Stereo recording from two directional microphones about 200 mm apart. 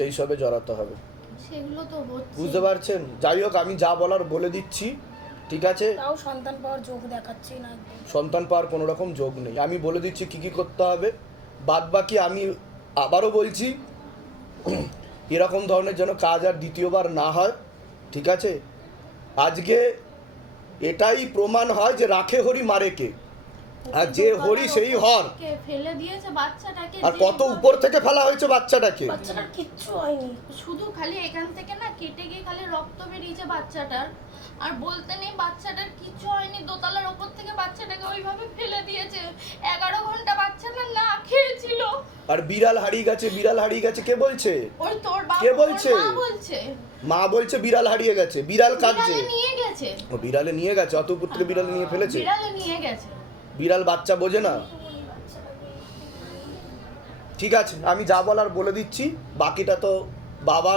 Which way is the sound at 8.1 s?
30° left (ahead or behind).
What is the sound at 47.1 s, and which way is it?
A man's voice, 30° left (ahead or behind).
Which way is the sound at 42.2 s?
30° left (ahead or behind).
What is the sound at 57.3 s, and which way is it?
Speech, 30° left (ahead or behind).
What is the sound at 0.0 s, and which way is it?
A man's voice, 25° left (ahead or behind).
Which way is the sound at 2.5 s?
25° left (ahead or behind).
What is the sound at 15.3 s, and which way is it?
A man's voice, 30° left (ahead or behind).